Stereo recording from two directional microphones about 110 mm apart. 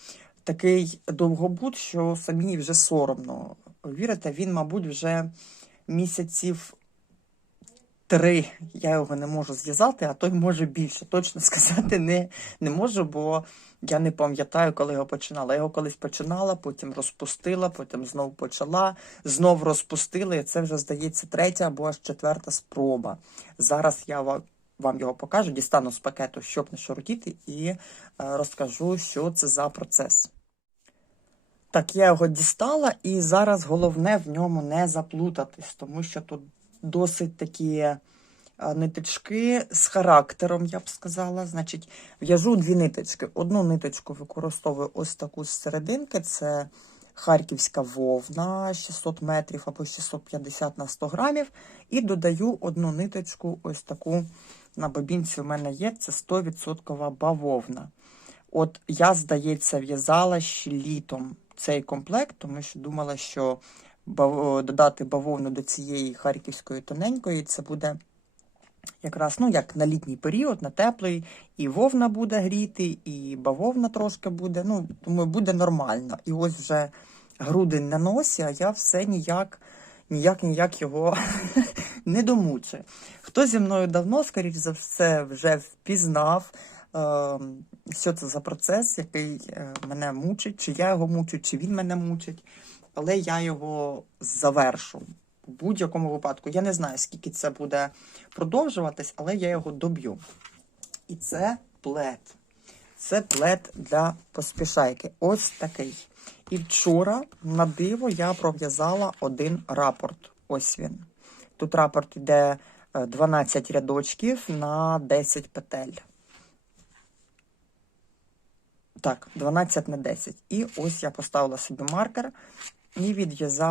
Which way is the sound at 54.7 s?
10° left (ahead or behind).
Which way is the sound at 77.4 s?
20° left (ahead or behind).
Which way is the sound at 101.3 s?
Centre (ahead or behind).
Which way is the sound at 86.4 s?
35° left (ahead or behind).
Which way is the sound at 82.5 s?
15° left (ahead or behind).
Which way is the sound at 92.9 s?
Centre (ahead or behind).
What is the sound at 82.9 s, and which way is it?
Speech, centre (ahead or behind).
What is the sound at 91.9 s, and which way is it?
Speech, 5° right (ahead or behind).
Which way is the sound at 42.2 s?
15° left (ahead or behind).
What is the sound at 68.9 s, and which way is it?
Speech, 15° left (ahead or behind).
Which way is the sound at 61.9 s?
10° left (ahead or behind).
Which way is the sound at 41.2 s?
Centre (ahead or behind).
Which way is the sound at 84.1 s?
20° left (ahead or behind).